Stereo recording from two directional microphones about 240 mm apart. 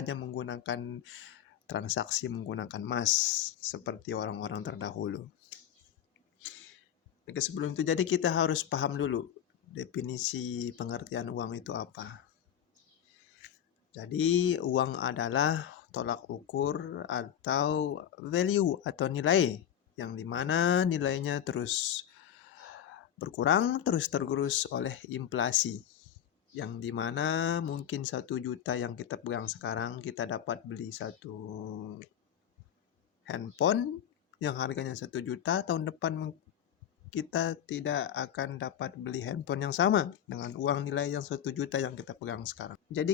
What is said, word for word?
hanya menggunakan transaksi menggunakan emas seperti orang-orang terdahulu. Oke, sebelum itu jadi kita harus paham dulu definisi pengertian uang itu apa. Jadi uang adalah tolak ukur atau value atau nilai yang dimana nilainya terus berkurang terus tergerus oleh inflasi. Yang dimana mungkin satu juta yang kita pegang sekarang kita dapat beli satu handphone yang harganya satu juta, tahun depan kita tidak akan dapat beli handphone yang sama dengan uang nilai yang satu juta yang kita pegang sekarang. Jadi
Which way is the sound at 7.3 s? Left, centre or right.
Left.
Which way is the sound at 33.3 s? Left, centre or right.
Left.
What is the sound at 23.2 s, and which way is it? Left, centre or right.
Speech, left.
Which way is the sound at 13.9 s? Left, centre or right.
Left.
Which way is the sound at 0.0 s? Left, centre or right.
Left.